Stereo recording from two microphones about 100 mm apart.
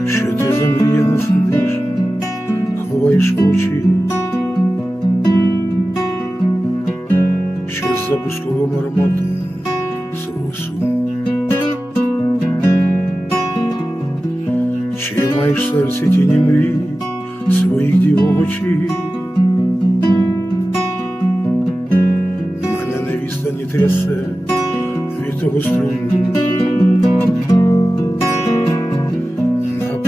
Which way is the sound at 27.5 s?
35° left (ahead or behind).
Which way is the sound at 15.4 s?
20° left (ahead or behind).